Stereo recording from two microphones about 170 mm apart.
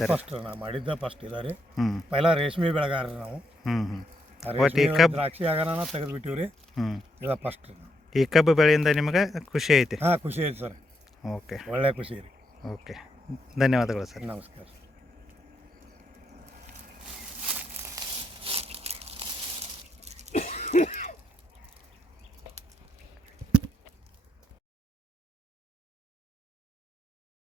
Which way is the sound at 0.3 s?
35° right (ahead or behind).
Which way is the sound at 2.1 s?
30° right (ahead or behind).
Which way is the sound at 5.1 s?
35° right (ahead or behind).